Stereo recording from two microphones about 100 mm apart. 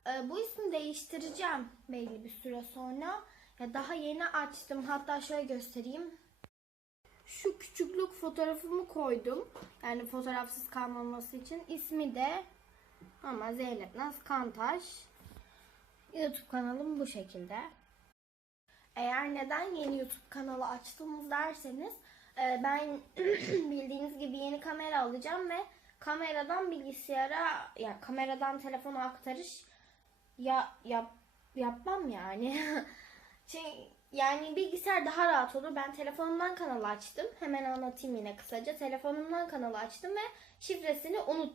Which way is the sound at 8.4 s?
25° left (ahead or behind).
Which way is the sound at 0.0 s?
Centre (ahead or behind).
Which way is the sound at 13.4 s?
35° left (ahead or behind).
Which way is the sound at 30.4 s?
15° left (ahead or behind).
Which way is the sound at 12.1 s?
10° right (ahead or behind).